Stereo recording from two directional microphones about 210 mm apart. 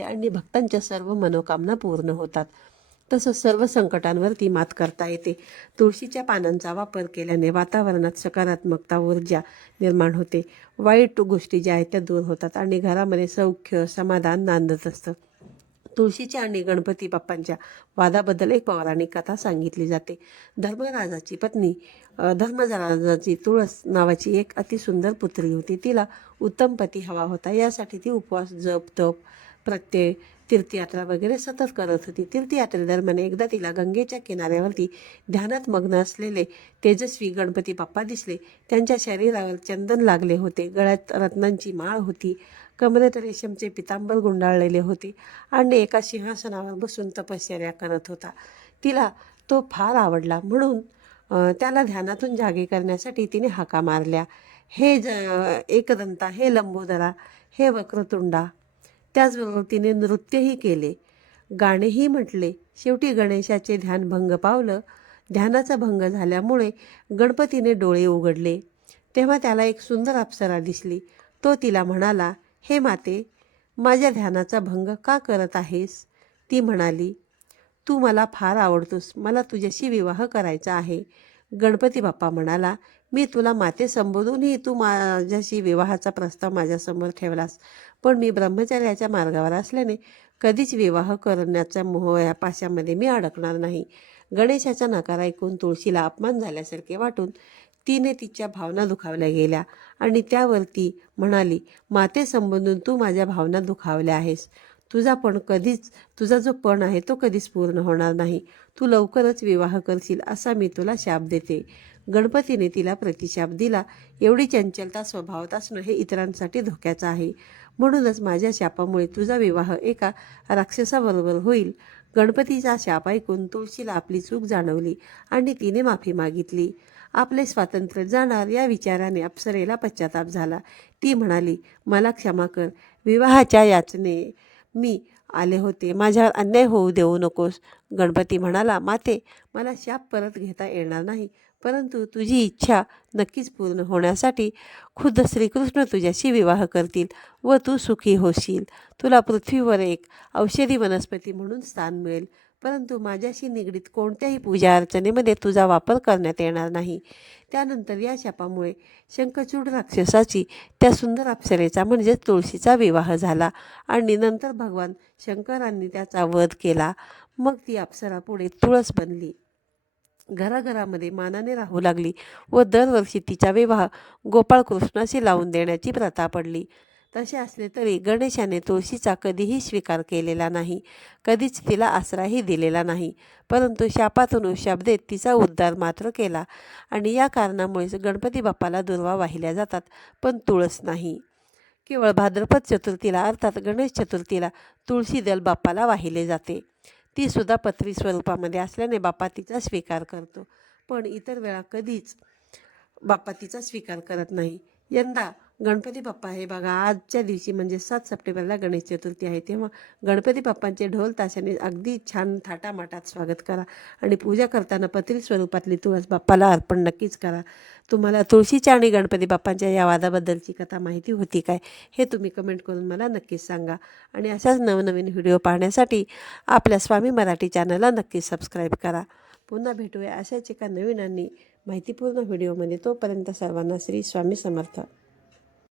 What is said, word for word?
आणि भक्तांच्या सर्व मनोकामना पूर्ण होतात. तसंच सर्व संकटांवरती मात करता येते. तुळशीच्या पानांचा वापर केल्याने वातावरणात सकारात्मकता ऊर्जा निर्माण होते. वाईट गोष्टी ज्या आहेत त्या दूर होतात आणि घरामध्ये सौख्य समाधान नांदत असतं. तुळशीच्या आणि गणपती बाप्पांच्या वादाबद्दल एक पौराणिक कथा सांगितली जाते. धर्मराजाची पत्नी धर्मराजाची तुळस नावाची एक अतिसुंदर पुत्री होती. तिला उत्तम पती हवा होता. यासाठी ती उपवास, जप, तप, प्रत्यय, तीर्थयात्रा वगैरे सतत करत होती. तीर्थयात्रेदरम्यान एकदा तिला गंगेच्या किनाऱ्यावरती ध्यानात मग्न असलेले तेजस्वी गणपती बाप्पा दिसले. त्यांच्या शरीरावर चंदन लागले होते, गळ्यात रत्नांची माळ होती, कमरेत रेशमचे पितांबर गुंडाळलेले होते आणि एका सिंहासनावर बसून तपश्चर्या करत होता. तिला तो फार आवडला, म्हणून त्याला ध्यानातून जागे करण्यासाठी तिने हाका मारल्या. हे ज एकदंता, हे लंबोदरा, हे वक्रतुंडा. त्याचबरोबर तिने नृत्यही केले, गाणेही म्हटले. शेवटी गणेशाचे ध्यान भंग पावलं. ध्यानाचा भंग झाल्यामुळे गणपतीने डोळे उघडले. तेव्हा त्याला एक सुंदर अप्सरा दिसली. तो तिला म्हणाला, हे माते, माझ्या ध्यानाचा भंग का करत आहेस? ती म्हणाली, तू मला फार आवडतोस, मला तुझ्याशी विवाह करायचा आहे. गणपती बाप्पा म्हणाला, मी तुला माते संबोधूनही तू माझ्याशी विवाहाचा प्रस्ताव माझ्यासमोर ठेवलास, पण मी ब्रह्मचर्याच्या मार्गावर असल्याने कधीच विवाह करण्याच्या मोह पाशामध्ये मी अडकणार नाही. गणेशाचा नकार ऐकून तुळशीला अपमान झाल्यासारखे वाटून तिने तिच्या भावना दुखावल्या गेल्या आणि त्यावर ती म्हणाली, माते संबोधून तू माझ्या भावना दुखावल्या आहेस. तुझा पण कधीच तुझा जो पण आहे तो कधीच पूर्ण होणार नाही. तू लवकरच विवाह करशील असा मी तुला शाप देते. गणपतीने तिला प्रतिशाप दिला. एवढी चंचलता स्वभावात असणं हे इतरांसाठी धोक्याचं आहे. म्हणूनच माझ्या शापामुळे तुझा विवाह एका राक्षसाबरोबर होईल. गणपतीचा शाप ऐकून तुळशीला आपली चूक जाणवली आणि तिने माफी मागितली. आपले स्वातंत्र्य जाणार या विचाराने अप्सरेला पश्चाताप झाला. ती म्हणाली, मला क्षमा कर. विवाहाच्या याचने मी आले होते, माझ्यावर अन्याय होऊ देऊ नकोस. गणपती म्हणाला, माते, मला शाप परत घेता येणार नाही, परंतु तुझी इच्छा नक्कीच पूर्ण होण्यासाठी खुद्द श्रीकृष्ण तुझ्याशी विवाह करतील व तू सुखी होशील. तुला पृथ्वीवर एक औषधी वनस्पती म्हणून स्थान मिळेल, परंतु माझ्याशी निगडीत कोणत्याही पूजा अर्चनेमध्ये तुझा वापर करण्यात येणार नाही. त्यानंतर या शापामुळे शंखचूड राक्षसाची त्या सुंदर अप्सरेचा म्हणजेच तुळशीचा विवाह झाला आणि नंतर भगवान शंकरांनी त्याचा वध केला. मग ती अप्सरा पुढे तुळस बनली. घराघरामध्ये मानाने राहू लागली व दरवर्षी तिचा विवाह गोपाळकृष्णाशी लावून देण्याची प्रथा पडली. तसे असले तरी गणेशाने तुळशीचा कधीही स्वीकार केलेला नाही, कधीच तिला आसराही दिलेला नाही, परंतु शापातून शाप देत तिचा उद्धार मात्र केला आणि या कारणामुळेच गणपती बाप्पाला दुर्वा वाहिल्या जातात, पण तुळस नाही. केवळ भाद्रपद चतुर्थीला अर्थात गणेश चतुर्थीला तुळशी दल बाप्पाला वाहिले जाते. ती सुद्धा पत्री स्वरूपामध्ये असल्याने बाप्पा तिचा स्वीकार करतो, पण इतर वेळा कधीच बाप्पा तिचा स्वीकार करत नाही. यंदा गणपती बाप्पा हे बघा आजच्या दिवशी म्हणजे सात सप्टेंबरला गणेश चतुर्थी आहे, तेव्हा गणपती बाप्पांचे ढोल ताशाने अगदी छान थाटामाटात स्वागत करा आणि पूजा करताना पत्री स्वरूपातली तुळस बाप्पाला अर्पण नक्कीच करा. तुम्हाला तुळशीच्या आणि गणपती बाप्पांच्या या वादाबद्दलची कथा माहिती होती काय हे तुम्ही कमेंट करून मला नक्कीच सांगा आणि अशाच नवनवीन व्हिडिओ पाहण्यासाठी आपल्या स्वामी मराठी चॅनलला नक्कीच सबस्क्राईब करा. पुन्हा भेटूया अशाच एका नवीन आणि माहितीपूर्ण व्हिडिओमध्ये. तोपर्यंत सर्वांना श्री स्वामी समर्थ.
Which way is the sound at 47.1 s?
40° right (ahead or behind).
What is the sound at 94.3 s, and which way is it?
Speech, 40° right (ahead or behind).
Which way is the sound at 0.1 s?
35° right (ahead or behind).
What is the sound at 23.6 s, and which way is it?
A woman's voice, 40° right (ahead or behind).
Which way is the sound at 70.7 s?
40° right (ahead or behind).